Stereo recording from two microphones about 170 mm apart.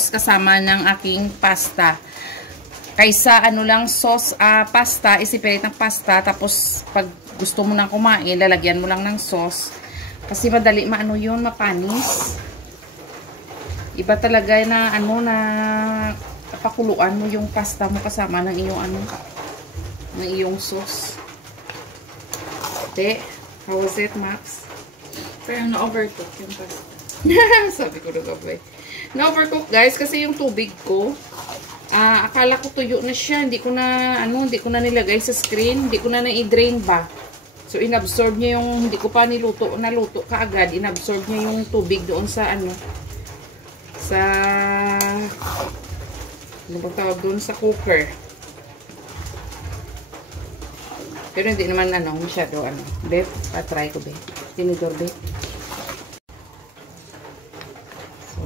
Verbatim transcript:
kasama ng aking pasta. Kaysa ano lang sauce, uh, pasta, isipilit ng pasta, tapos pag gusto mo nang kumain, lalagyan mo lang ng sauce. Kasi madali maano yun, mapanis. Iba talaga na ano na pakuluan mo yung pasta mo kasama ng iyong ano, ng iyong sauce. Te, how was it, Max? Parang na-overcook yung pasta. Sabi ko na gabay. Na-overcook, guys, kasi yung tubig ko, uh, akala ko tuyo na siya. Hindi ko na, ano, hindi ko na nilagay sa screen. Hindi ko na na-i-drain ba. So, inabsorb niya yung, hindi ko pa niluto, naluto kaagad. Inabsorb niya yung tubig doon sa, ano, sa, ano ba tawag doon? Sa cooker. Pero hindi naman, ano, masyado, ano. Beb, patry ko, beb. Tinidor, beb. So,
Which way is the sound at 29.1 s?
50° left (ahead or behind).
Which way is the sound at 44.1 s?
65° left (ahead or behind).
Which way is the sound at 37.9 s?
55° left (ahead or behind).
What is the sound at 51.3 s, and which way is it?
Speech, 55° left (ahead or behind).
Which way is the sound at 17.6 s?
60° left (ahead or behind).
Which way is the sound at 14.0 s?
70° left (ahead or behind).